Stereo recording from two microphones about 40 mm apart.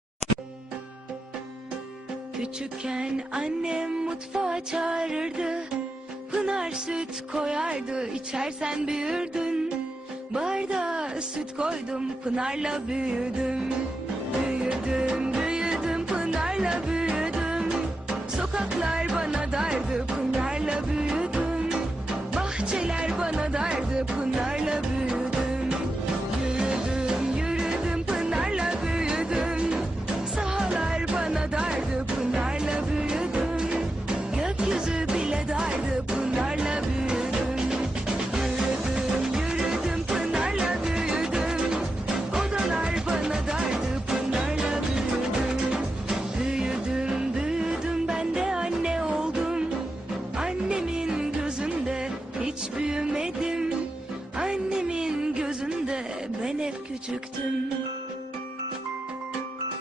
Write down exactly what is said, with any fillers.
Küçükken annem mutfağa çağırırdı. Pınar süt koyardı, içersen büyürdün. Bardağa süt koydum, Pınar'la büyüdüm. Büyüdüm, büyüdüm, Pınar'la büyüdüm. Sokaklar bana dardı, Pınar'la büyüdüm. Bahçeler bana dardı, Pınar'la büyüdüm. Yürüdüm, yürüdüm, Pınar'la büyüdüm. Sahalar bana dardı, Pınar'la büyüdüm. Gökyüzü bile dardı, Pınar'la büyüdüm. Yürüdüm, yürüdüm, Pınar'la büyüdüm. Odalar bana dardı, Pınar'la büyüdüm. Büyüdüm, büyüdüm, ben de anne oldum. Annemin gözünde hiç büyümedim. Annemin gözünde ben hep küçüktüm.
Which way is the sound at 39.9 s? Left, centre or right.
Right.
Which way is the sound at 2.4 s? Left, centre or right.
Right.